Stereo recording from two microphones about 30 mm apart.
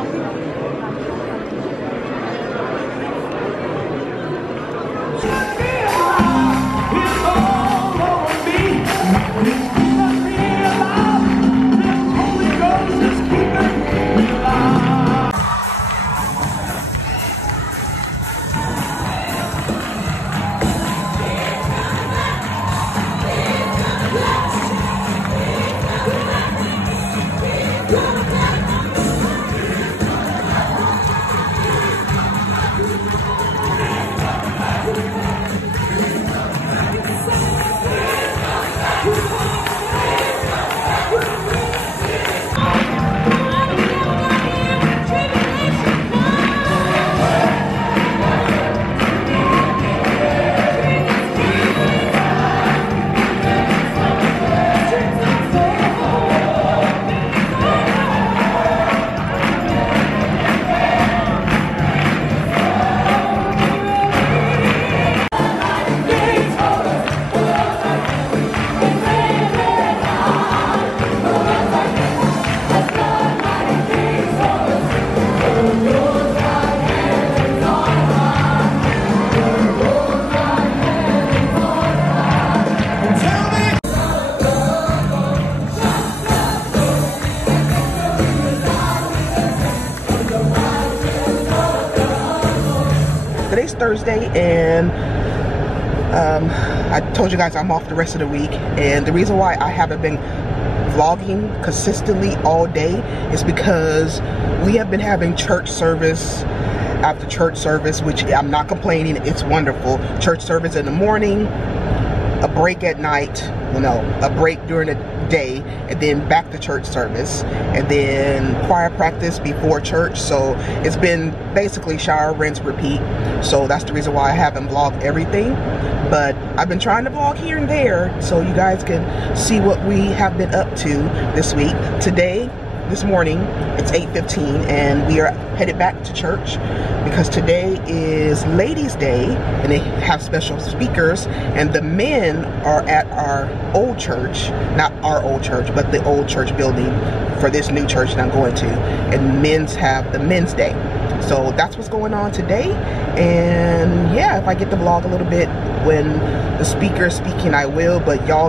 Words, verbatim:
Today's Thursday, and um, I told you guys I'm off the rest of the week, and the reason why I haven't been vlogging consistently all day is because we have been having church service after church service, which I'm not complaining, it's wonderful. Church service in the morning, a break at night, you know, a break during the day, and then back to church service, and then choir practice before church. So it's been basically shower, rinse, repeat. So that's the reason why I haven't vlogged everything, but I've been trying to vlog here and there so you guys can see what we have been up to this week. Today, this morning, it's eight fifteen, and we are headed back to church because today is Ladies' Day and they have special speakers, and the men are at our old church, not our old church, but the old church building for this new church that I'm going to, and men's have the Men's Day. So that's what's going on today, and yeah, if I get to vlog a little bit when the speaker is speaking, I will, but y'all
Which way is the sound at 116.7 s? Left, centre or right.
Centre.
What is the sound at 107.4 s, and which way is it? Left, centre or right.
Speech, centre.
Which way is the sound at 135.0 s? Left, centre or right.
Centre.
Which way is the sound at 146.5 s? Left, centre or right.
Centre.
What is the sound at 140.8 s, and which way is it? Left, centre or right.
Speech, centre.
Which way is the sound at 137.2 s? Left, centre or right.
Centre.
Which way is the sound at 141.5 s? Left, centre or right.
Centre.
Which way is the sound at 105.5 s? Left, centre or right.
Left.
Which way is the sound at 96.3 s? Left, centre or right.
Centre.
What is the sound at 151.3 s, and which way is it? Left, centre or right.
Speech, centre.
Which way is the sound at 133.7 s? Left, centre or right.
Centre.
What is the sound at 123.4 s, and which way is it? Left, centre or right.
Speech, centre.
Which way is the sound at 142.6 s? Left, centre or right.
Centre.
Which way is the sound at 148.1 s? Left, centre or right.
Centre.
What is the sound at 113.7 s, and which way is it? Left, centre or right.
Speech, centre.